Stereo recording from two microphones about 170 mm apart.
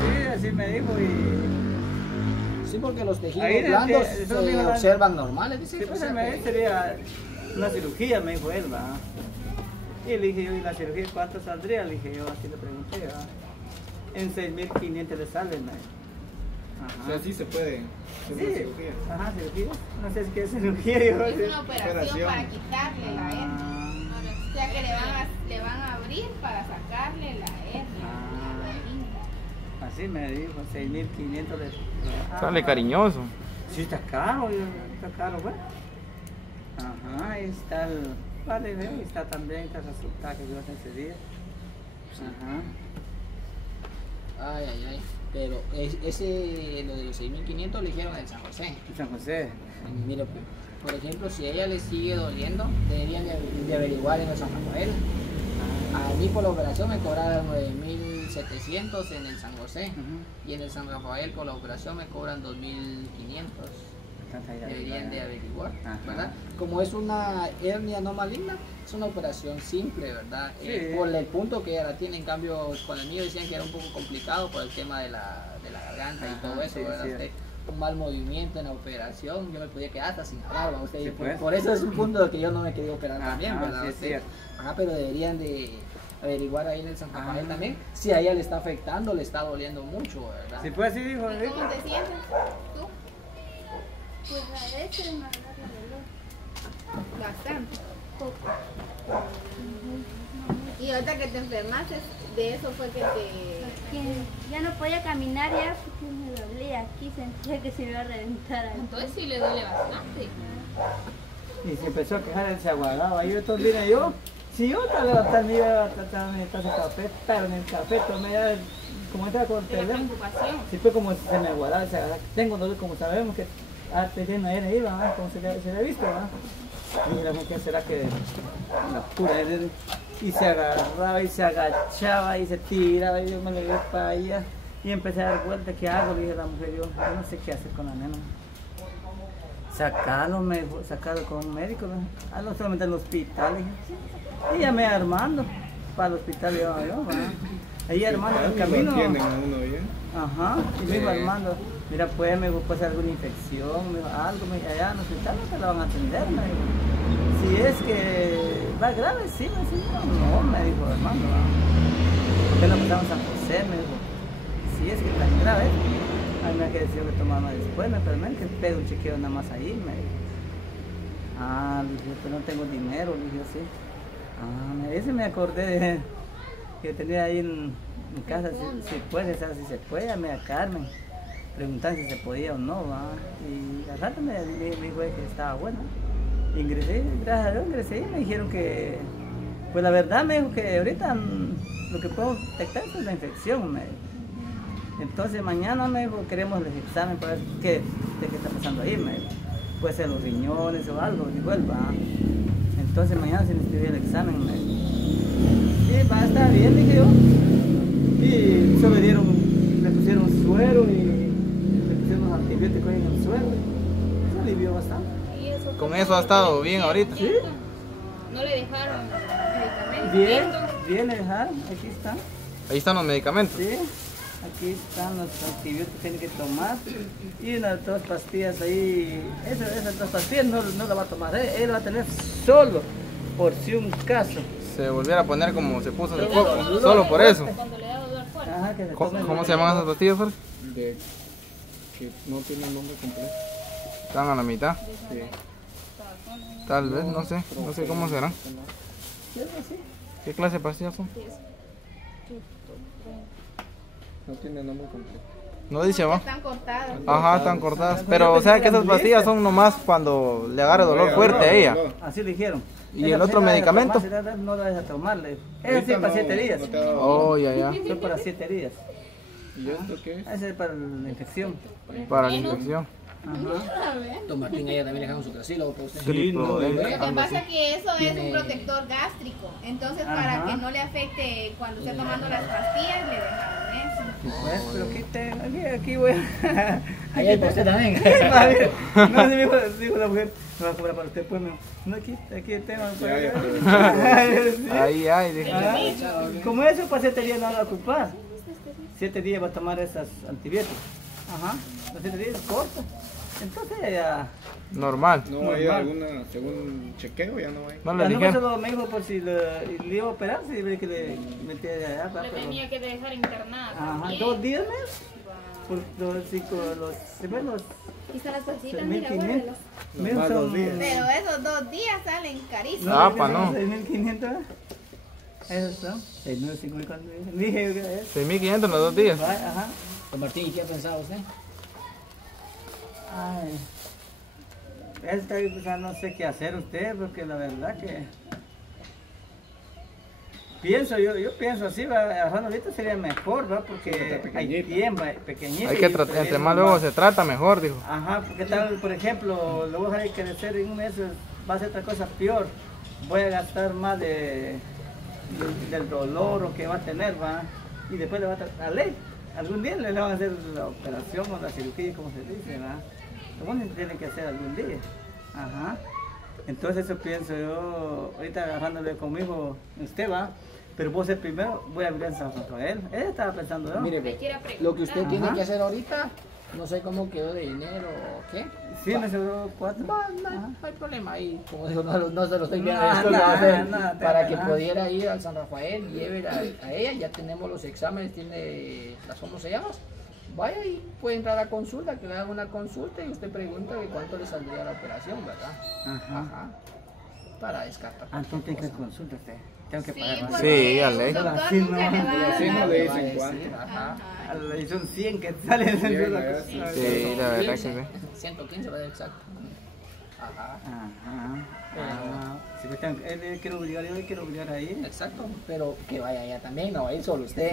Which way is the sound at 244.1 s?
5° right (ahead or behind).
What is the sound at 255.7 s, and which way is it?
Speech, centre (ahead or behind).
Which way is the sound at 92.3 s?
45° left (ahead or behind).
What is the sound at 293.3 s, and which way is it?
A man's voice, centre (ahead or behind).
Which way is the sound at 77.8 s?
25° left (ahead or behind).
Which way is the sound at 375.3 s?
20° left (ahead or behind).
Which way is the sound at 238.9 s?
5° right (ahead or behind).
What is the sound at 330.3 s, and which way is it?
Speech, 50° left (ahead or behind).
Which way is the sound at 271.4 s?
15° left (ahead or behind).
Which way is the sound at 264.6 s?
10° left (ahead or behind).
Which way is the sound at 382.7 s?
15° right (ahead or behind).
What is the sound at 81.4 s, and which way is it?
Speech, 20° left (ahead or behind).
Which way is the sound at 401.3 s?
55° right (ahead or behind).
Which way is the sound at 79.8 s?
20° left (ahead or behind).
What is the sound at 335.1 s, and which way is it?
Speech, 5° right (ahead or behind).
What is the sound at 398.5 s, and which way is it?
Speech, 5° right (ahead or behind).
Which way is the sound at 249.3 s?
35° left (ahead or behind).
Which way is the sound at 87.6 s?
15° left (ahead or behind).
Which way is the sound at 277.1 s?
35° right (ahead or behind).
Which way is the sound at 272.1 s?
5° right (ahead or behind).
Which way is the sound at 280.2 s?
45° right (ahead or behind).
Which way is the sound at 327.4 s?
10° left (ahead or behind).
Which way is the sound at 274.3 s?
80° left.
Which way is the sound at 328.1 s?
10° right (ahead or behind).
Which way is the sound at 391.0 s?
15° left (ahead or behind).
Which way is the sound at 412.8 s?
5° right (ahead or behind).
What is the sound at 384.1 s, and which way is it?
Speech, 15° left (ahead or behind).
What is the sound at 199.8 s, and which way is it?
Speech, 15° left (ahead or behind).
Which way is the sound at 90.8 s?
Centre (ahead or behind).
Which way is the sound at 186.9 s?
15° left (ahead or behind).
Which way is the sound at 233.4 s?
Centre (ahead or behind).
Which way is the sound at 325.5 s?
20° left (ahead or behind).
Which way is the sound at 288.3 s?
10° left (ahead or behind).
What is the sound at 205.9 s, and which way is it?
Speech, 20° left (ahead or behind).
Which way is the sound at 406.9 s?
15° right (ahead or behind).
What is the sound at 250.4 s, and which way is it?
Speech, 5° right (ahead or behind).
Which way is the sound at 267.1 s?
25° left (ahead or behind).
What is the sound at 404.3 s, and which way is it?
A man's voice, 5° right (ahead or behind).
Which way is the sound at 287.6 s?
55° left (ahead or behind).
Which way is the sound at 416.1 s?
20° left (ahead or behind).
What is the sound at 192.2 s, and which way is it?
Speech, 15° left (ahead or behind).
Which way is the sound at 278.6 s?
45° right (ahead or behind).